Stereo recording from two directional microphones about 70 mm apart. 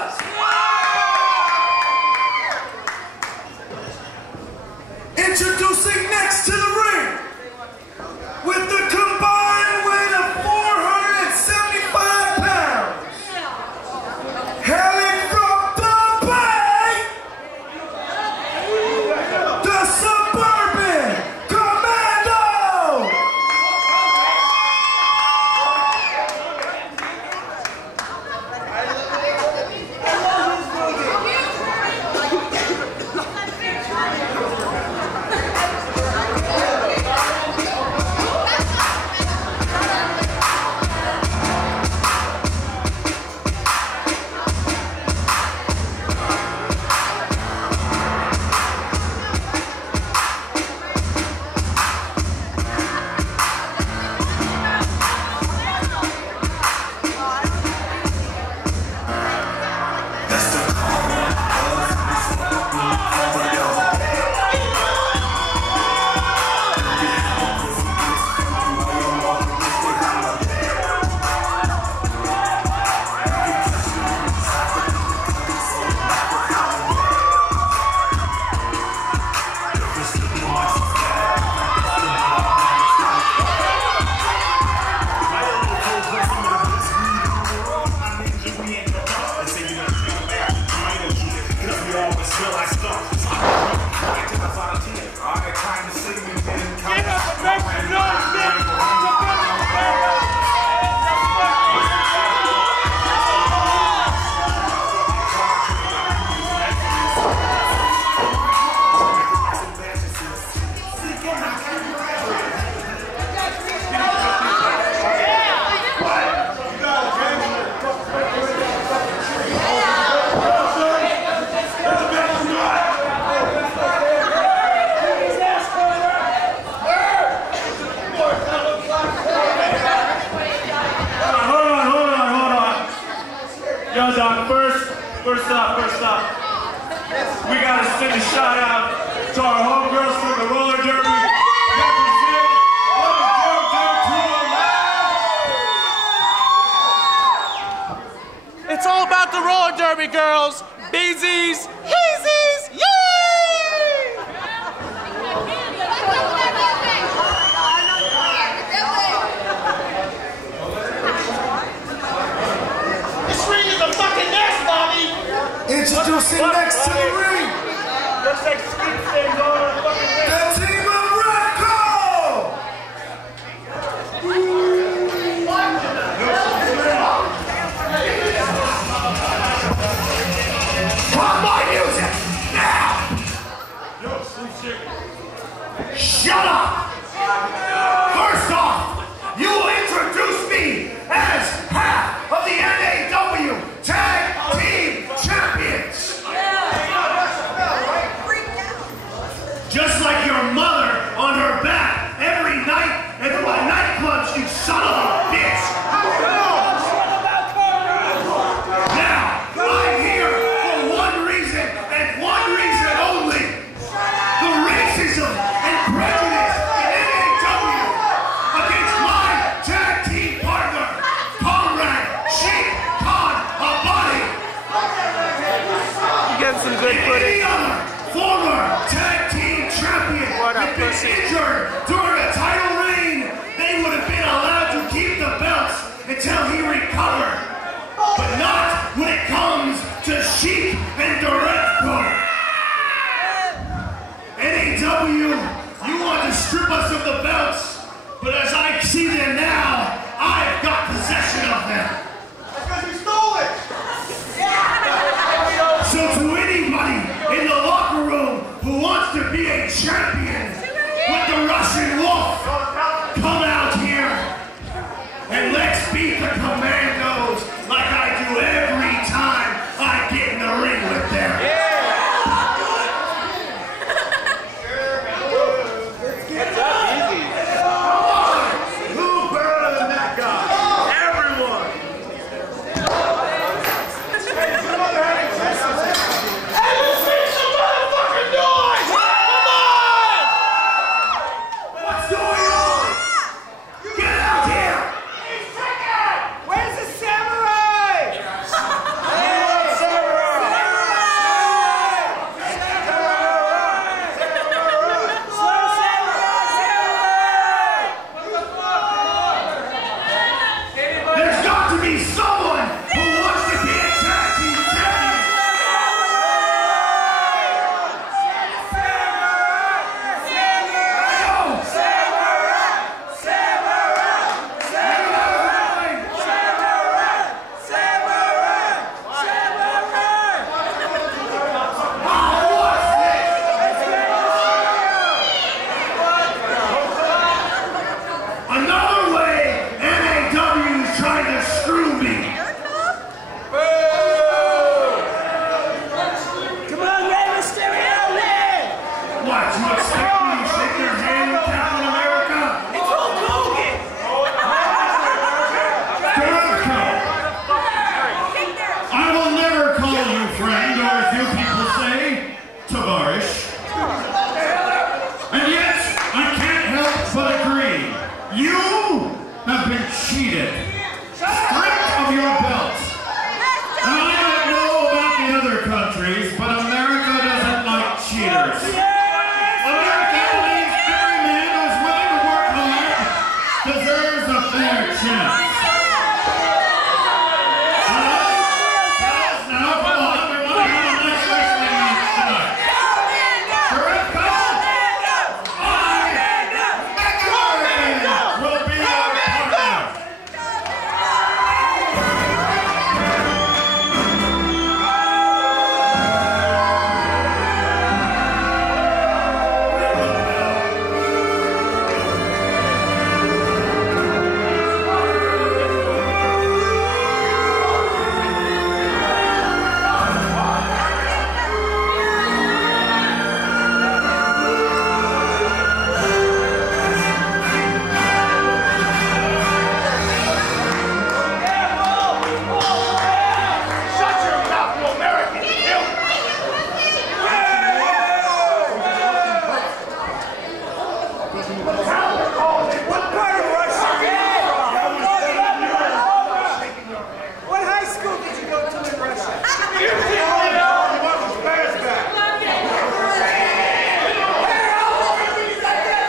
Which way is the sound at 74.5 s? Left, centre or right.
Left.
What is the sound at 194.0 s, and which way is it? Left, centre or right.
Music, centre.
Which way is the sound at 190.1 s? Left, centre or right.
Centre.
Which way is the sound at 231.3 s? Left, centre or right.
Centre.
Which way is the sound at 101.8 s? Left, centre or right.
Centre.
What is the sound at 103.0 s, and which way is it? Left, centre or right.
Crowd, centre.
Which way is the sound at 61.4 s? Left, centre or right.
Centre.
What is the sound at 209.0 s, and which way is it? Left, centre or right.
Slam, centre.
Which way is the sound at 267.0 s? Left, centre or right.
Centre.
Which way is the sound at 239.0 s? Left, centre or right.
Centre.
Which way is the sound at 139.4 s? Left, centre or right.
Centre.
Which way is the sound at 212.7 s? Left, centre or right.
Left.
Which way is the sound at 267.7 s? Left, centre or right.
Centre.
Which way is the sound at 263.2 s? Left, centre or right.
Centre.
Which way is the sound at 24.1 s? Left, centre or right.
Left.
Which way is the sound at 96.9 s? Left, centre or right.
Centre.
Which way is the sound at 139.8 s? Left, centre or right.
Centre.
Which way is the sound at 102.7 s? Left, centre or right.
Centre.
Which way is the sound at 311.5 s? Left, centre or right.
Centre.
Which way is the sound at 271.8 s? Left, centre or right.
Right.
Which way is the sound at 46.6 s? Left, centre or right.
Centre.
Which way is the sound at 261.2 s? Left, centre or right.
Centre.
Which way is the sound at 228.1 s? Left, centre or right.
Centre.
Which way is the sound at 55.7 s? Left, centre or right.
Centre.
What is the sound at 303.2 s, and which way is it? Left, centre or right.
Music, right.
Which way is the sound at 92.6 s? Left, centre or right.
Centre.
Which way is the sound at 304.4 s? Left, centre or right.
Right.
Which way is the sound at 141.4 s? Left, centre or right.
Centre.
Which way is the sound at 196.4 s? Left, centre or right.
Right.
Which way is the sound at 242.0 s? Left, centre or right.
Right.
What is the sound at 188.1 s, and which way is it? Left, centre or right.
Music, centre.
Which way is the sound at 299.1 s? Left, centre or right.
Right.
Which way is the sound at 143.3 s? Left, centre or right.
Centre.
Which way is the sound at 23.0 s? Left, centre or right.
Left.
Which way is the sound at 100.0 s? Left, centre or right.
Left.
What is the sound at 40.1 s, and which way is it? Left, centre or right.
Music, centre.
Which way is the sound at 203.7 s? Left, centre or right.
Centre.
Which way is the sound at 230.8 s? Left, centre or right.
Left.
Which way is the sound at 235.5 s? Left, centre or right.
Centre.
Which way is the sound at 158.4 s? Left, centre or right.
Centre.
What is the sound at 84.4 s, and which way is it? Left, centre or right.
Crowd, centre.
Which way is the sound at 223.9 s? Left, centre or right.
Centre.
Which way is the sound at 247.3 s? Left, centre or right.
Centre.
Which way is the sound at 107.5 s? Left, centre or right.
Left.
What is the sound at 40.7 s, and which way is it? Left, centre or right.
Music, centre.